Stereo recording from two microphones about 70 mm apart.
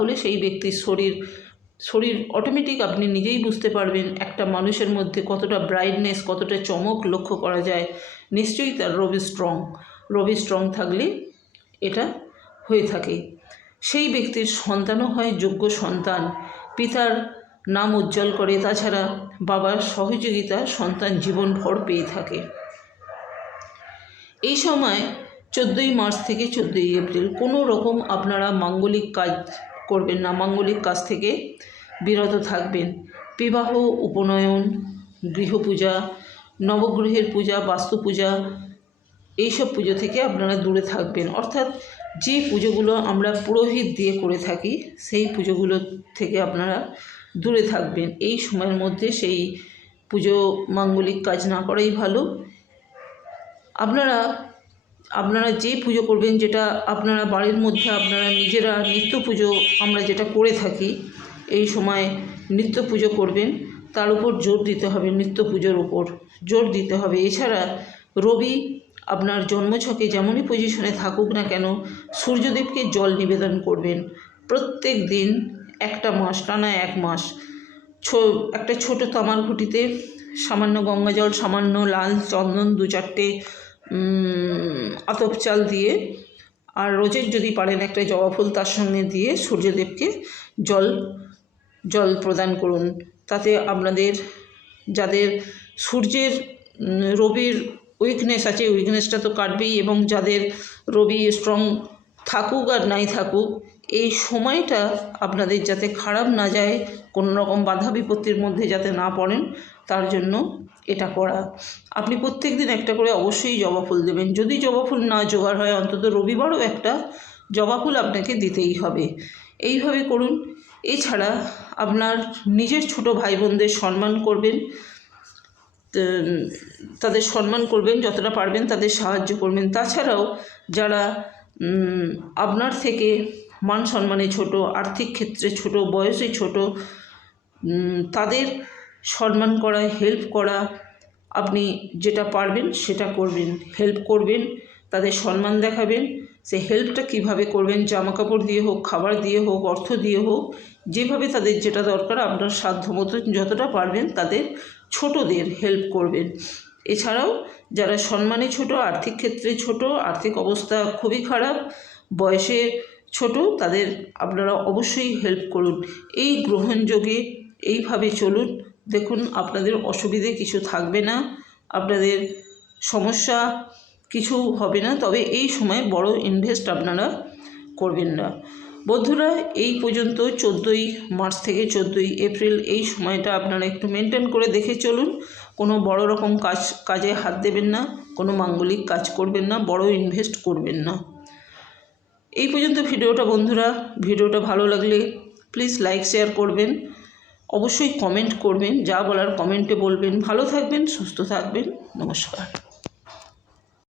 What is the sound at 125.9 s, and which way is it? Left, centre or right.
Speech, left.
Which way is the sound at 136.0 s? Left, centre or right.
Left.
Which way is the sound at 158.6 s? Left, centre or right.
Left.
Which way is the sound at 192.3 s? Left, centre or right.
Left.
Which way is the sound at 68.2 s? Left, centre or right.
Left.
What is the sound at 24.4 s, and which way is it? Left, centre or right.
Speech, left.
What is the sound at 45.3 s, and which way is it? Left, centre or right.
A man's voice, left.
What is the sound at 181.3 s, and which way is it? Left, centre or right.
Speech, left.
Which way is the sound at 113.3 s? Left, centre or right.
Left.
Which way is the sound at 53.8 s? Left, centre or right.
Left.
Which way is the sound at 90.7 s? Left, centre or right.
Left.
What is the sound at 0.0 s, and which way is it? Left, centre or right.
Speech, left.